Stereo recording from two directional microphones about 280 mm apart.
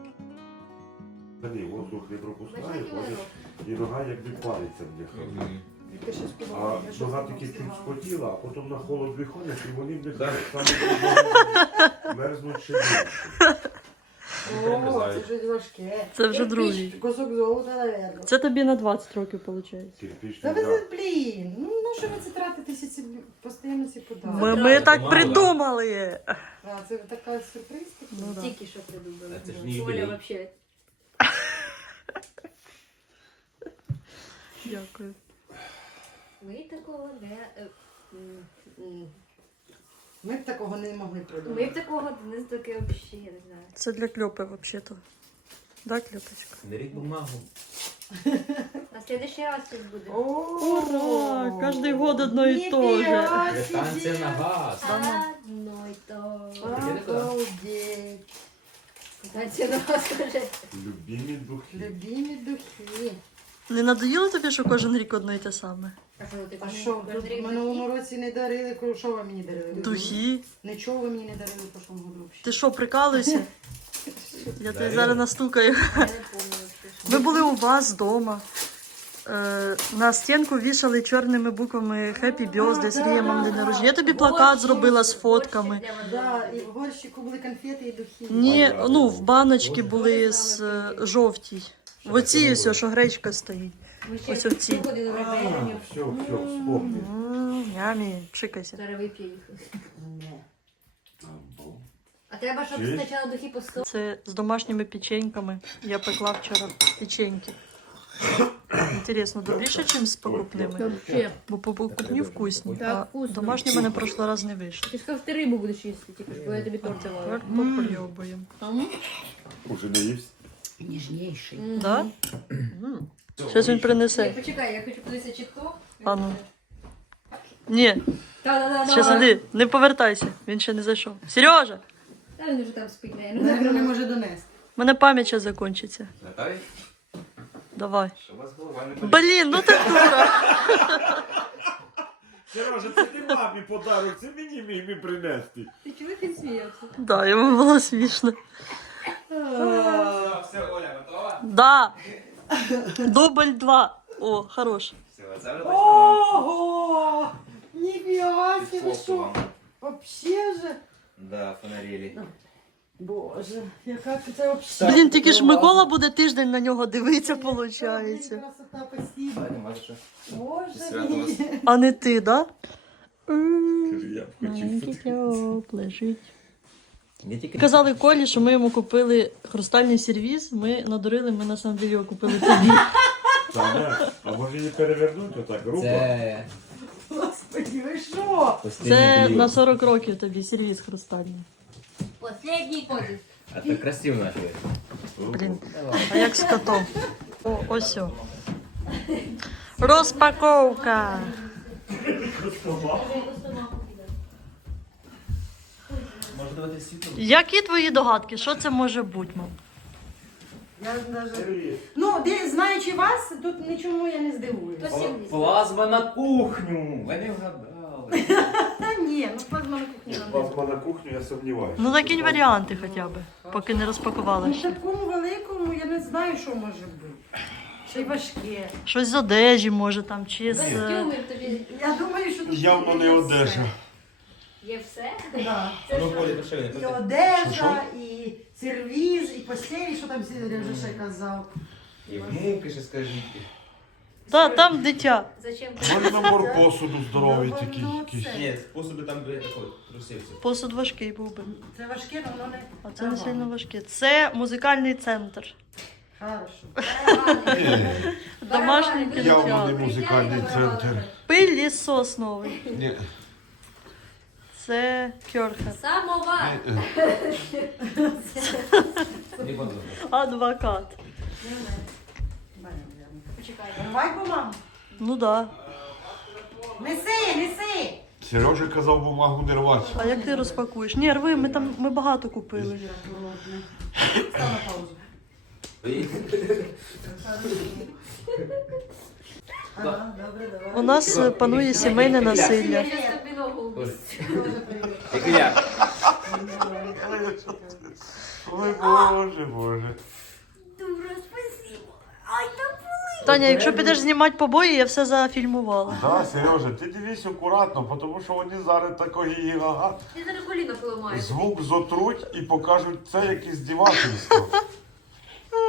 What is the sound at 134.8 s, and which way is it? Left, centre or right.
A woman's voice, centre.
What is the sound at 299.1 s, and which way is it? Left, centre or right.
A man's voice, centre.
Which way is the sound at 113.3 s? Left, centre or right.
Centre.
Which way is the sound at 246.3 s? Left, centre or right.
Right.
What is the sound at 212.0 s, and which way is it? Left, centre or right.
Speech, centre.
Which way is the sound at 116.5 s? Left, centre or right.
Centre.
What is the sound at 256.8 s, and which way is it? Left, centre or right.
A woman's voice, centre.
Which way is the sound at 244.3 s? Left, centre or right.
Centre.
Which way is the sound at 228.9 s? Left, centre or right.
Centre.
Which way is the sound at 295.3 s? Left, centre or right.
Centre.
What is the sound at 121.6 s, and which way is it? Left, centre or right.
A woman's voice, centre.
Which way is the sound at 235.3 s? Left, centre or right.
Right.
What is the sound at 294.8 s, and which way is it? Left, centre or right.
A man's voice, centre.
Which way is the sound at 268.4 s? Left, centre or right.
Centre.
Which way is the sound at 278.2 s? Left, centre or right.
Right.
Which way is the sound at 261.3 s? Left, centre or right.
Centre.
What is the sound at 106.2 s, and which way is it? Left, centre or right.
Speech, centre.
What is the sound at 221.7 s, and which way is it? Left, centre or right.
Speech, centre.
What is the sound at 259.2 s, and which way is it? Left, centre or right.
A man's voice, right.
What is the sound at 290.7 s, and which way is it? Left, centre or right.
A woman's voice, centre.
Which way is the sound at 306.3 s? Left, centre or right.
Centre.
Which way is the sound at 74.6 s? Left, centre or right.
Centre.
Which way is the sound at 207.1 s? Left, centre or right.
Centre.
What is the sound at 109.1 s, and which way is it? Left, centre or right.
Speech, centre.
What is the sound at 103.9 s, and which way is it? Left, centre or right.
Speech, centre.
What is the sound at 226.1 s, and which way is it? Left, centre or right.
A man's voice, centre.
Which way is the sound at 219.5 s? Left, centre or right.
Centre.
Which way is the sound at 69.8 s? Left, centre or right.
Centre.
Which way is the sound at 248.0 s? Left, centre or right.
Right.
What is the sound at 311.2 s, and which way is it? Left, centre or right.
A man's voice, centre.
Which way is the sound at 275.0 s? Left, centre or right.
Centre.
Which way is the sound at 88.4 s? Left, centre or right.
Centre.